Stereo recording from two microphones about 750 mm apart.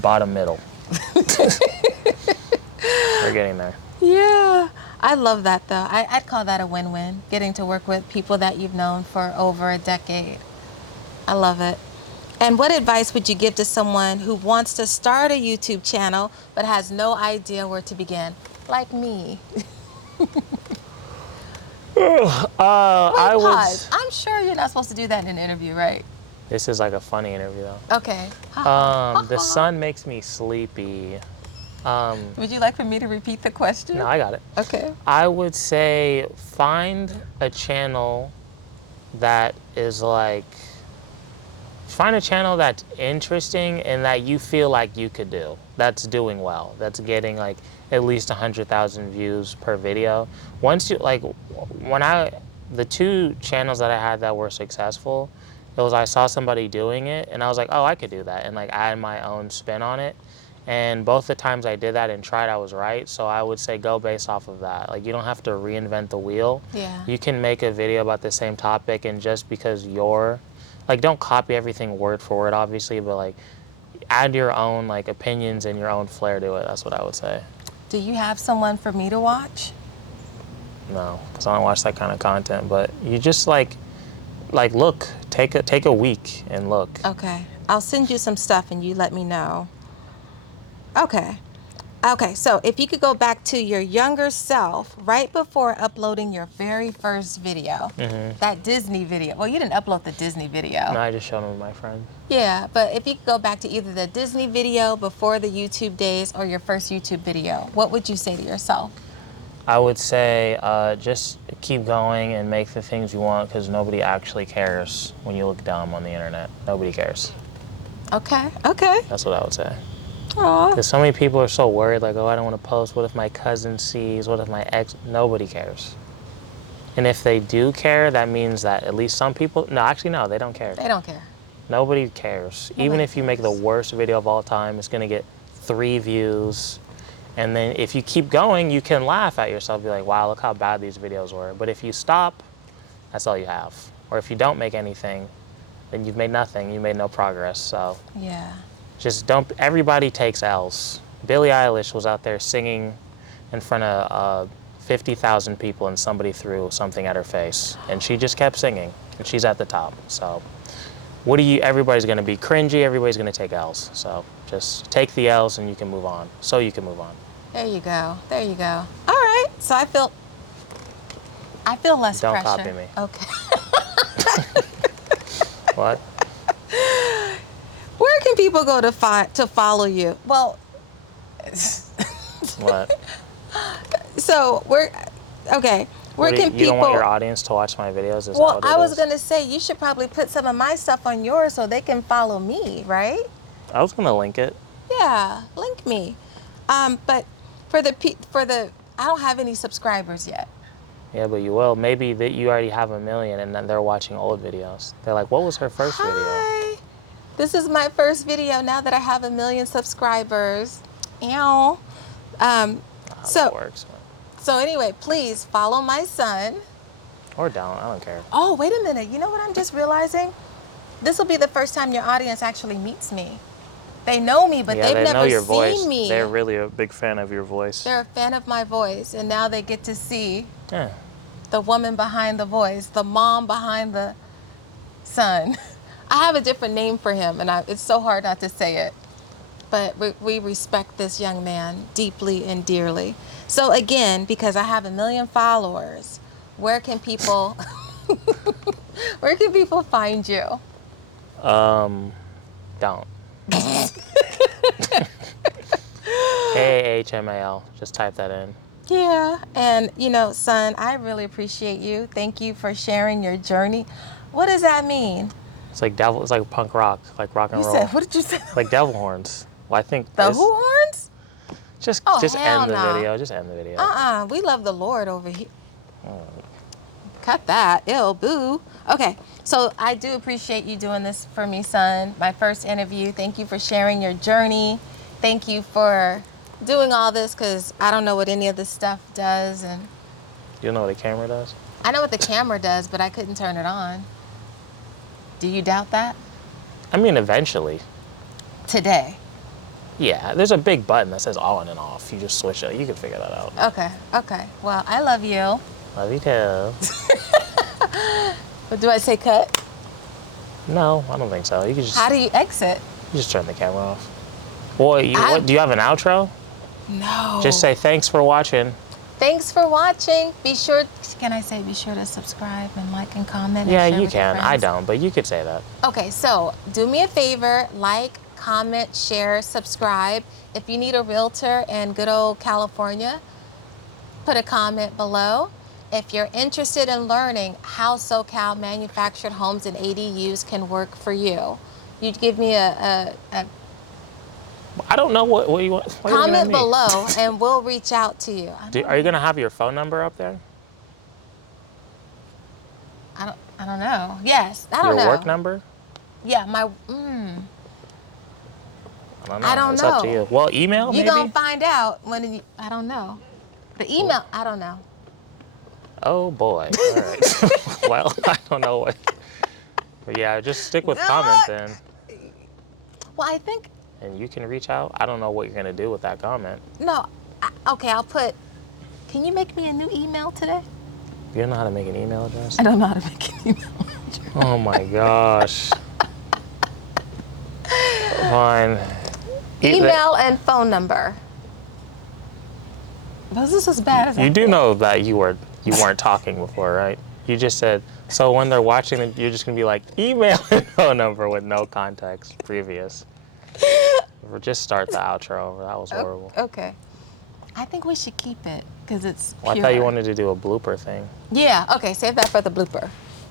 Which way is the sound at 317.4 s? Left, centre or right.
Right.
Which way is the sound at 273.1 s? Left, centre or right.
Right.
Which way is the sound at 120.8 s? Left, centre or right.
Right.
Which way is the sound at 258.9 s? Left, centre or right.
Left.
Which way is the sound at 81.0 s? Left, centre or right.
Right.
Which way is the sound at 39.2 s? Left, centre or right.
Right.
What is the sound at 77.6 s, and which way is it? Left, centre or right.
A woman's voice, left.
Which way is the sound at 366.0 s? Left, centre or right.
Right.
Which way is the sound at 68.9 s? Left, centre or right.
Right.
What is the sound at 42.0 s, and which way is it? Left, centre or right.
Speech, right.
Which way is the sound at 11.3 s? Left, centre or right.
Left.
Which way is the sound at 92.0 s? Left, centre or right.
Left.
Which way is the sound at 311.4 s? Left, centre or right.
Right.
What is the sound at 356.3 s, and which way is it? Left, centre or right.
A woman's voice, left.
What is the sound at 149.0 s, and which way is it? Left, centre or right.
Speech, right.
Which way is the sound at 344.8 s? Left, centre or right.
Right.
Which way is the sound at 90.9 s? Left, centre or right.
Left.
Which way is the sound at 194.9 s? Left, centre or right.
Left.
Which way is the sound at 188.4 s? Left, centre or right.
Left.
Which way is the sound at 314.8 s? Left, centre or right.
Right.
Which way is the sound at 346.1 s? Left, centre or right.
Left.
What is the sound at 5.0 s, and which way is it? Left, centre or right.
A woman's voice, left.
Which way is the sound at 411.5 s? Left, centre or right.
Left.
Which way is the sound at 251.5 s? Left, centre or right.
Right.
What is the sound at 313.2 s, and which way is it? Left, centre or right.
Speech, right.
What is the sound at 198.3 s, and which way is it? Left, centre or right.
Speech, left.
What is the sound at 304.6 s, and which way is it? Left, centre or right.
Speech, left.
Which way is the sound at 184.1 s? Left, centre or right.
Left.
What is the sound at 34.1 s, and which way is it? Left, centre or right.
Speech, right.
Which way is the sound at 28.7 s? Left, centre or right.
Right.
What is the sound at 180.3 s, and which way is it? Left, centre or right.
Speech, left.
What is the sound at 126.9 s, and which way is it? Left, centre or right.
Speech, right.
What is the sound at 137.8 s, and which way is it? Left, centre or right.
Speech, right.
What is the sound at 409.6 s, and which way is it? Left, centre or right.
Speech, right.